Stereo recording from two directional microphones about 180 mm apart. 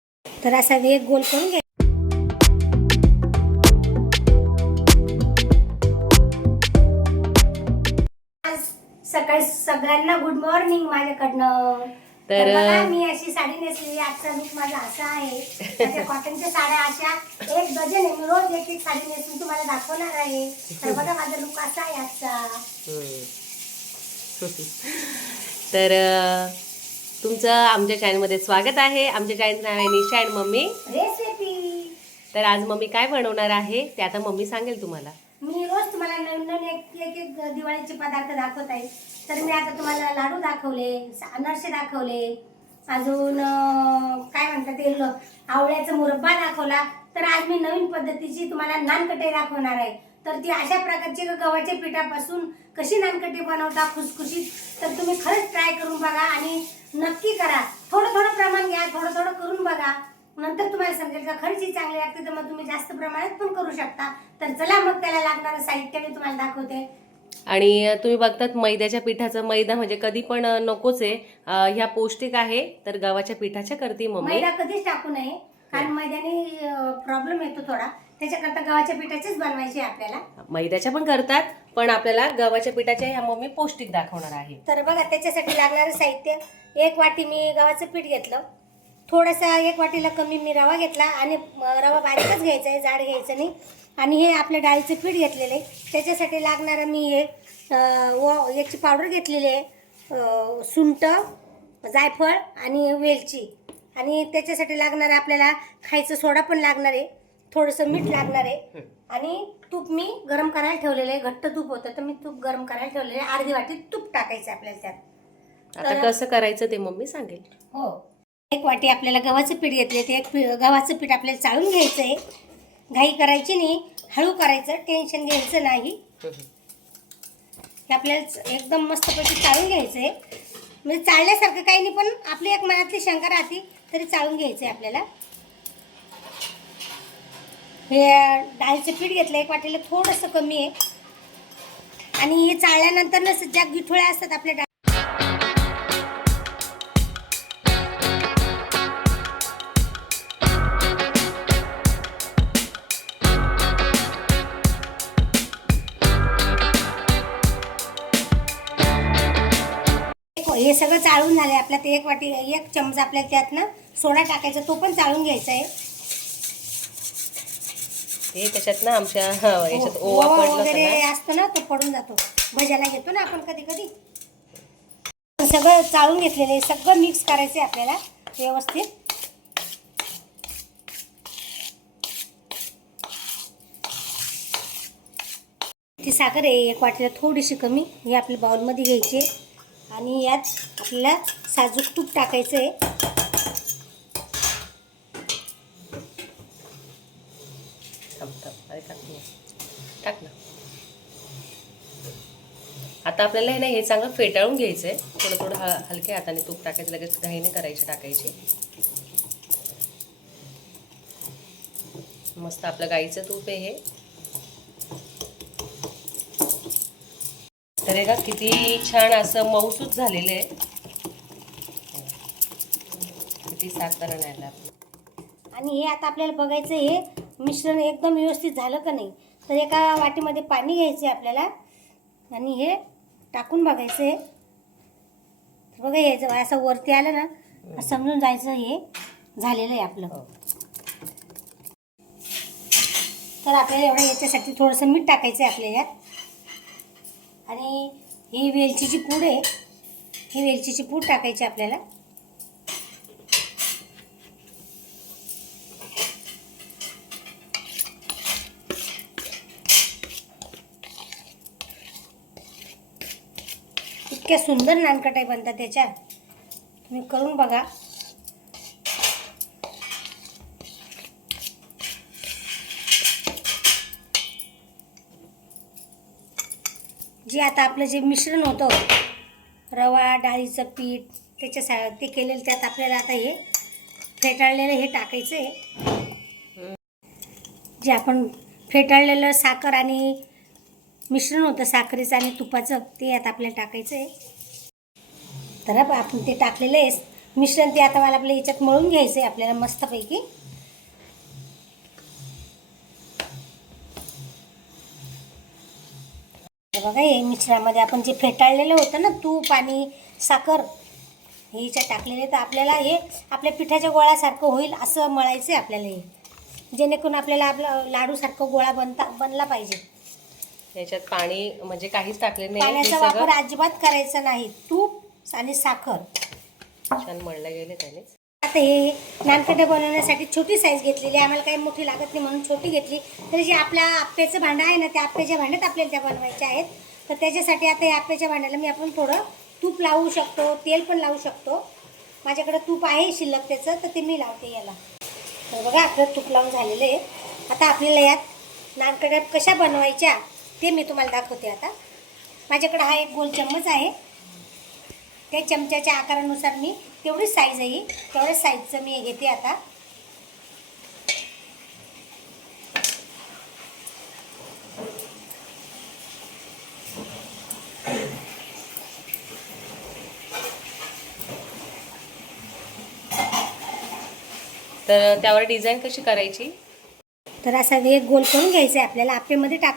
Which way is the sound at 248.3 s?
50° right (ahead or behind).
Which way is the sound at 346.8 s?
40° right (ahead or behind).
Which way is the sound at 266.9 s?
55° right (ahead or behind).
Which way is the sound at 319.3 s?
30° right (ahead or behind).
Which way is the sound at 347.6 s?
60° right (ahead or behind).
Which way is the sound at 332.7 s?
55° right (ahead or behind).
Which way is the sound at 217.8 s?
10° left (ahead or behind).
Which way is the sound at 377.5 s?
50° right (ahead or behind).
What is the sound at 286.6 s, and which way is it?
Speech, 5° right (ahead or behind).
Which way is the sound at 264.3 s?
50° right (ahead or behind).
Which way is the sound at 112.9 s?
20° right (ahead or behind).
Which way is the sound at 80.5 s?
15° left (ahead or behind).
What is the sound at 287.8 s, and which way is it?
A woman's voice, 65° right (ahead or behind).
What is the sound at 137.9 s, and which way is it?
A woman's voice, 55° left (ahead or behind).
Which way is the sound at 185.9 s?
55° right (ahead or behind).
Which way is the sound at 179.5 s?
5° right (ahead or behind).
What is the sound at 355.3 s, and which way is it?
A woman's voice, 50° right (ahead or behind).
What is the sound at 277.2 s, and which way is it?
Speech, 60° right (ahead or behind).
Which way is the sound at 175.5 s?
40° right (ahead or behind).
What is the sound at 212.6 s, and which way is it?
Speech, 5° left (ahead or behind).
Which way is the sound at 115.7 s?
Centre (ahead or behind).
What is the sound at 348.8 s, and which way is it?
A woman's voice, 45° right (ahead or behind).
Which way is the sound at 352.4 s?
60° right (ahead or behind).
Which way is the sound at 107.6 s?
45° right (ahead or behind).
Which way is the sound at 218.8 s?
Centre (ahead or behind).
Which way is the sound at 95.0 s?
55° right (ahead or behind).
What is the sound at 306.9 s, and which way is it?
A woman's voice, 50° right (ahead or behind).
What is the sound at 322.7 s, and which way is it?
A woman's voice, 35° right (ahead or behind).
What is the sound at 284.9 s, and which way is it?
A woman's voice, 65° right (ahead or behind).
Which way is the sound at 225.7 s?
30° right (ahead or behind).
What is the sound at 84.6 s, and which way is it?
A woman's voice, 60° right (ahead or behind).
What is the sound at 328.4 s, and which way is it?
A woman's voice, 55° right (ahead or behind).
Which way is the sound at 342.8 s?
50° right (ahead or behind).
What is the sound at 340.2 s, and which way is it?
A woman's voice, 50° right (ahead or behind).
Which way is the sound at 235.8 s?
50° right (ahead or behind).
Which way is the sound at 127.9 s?
60° left (ahead or behind).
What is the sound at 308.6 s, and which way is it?
A woman's voice, 45° right (ahead or behind).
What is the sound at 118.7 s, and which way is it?
A woman's voice, 50° left (ahead or behind).